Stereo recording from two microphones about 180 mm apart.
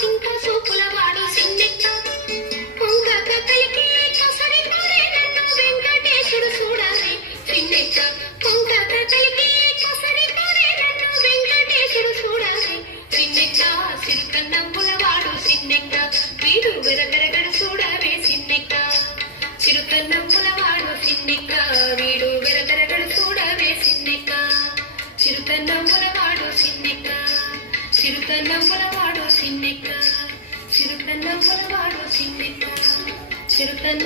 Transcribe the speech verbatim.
చిరుతన్నములవాడు సిన్నెక్క చిరుతన్నములవాడు సిన్నెక్క చిరుతన్నములవాడు సిన్నెక్క చిరుతన్న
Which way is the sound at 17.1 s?
40° left (ahead or behind).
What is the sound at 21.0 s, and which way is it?
Music, 45° left (ahead or behind).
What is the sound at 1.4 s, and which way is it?
Music, 45° left (ahead or behind).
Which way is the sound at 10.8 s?
45° left (ahead or behind).